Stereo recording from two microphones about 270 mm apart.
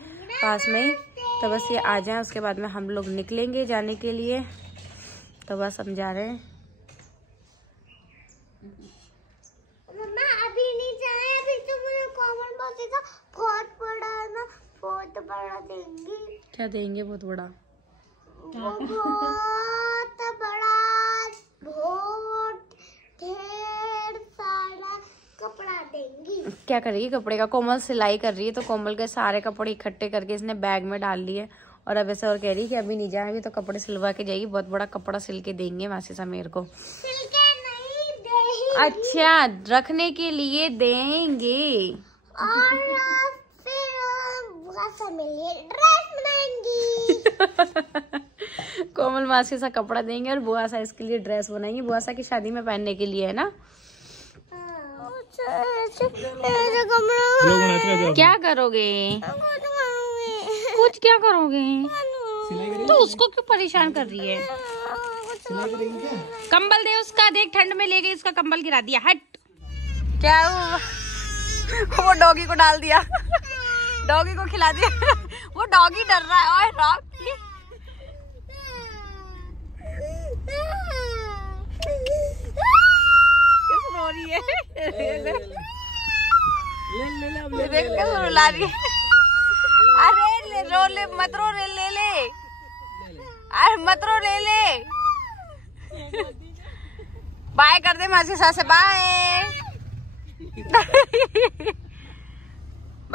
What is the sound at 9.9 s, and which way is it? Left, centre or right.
Child singing, left.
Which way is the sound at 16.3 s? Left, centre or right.
Centre.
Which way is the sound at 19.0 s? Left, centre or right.
Centre.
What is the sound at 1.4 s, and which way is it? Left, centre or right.
Speech, centre.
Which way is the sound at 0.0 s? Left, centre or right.
Centre.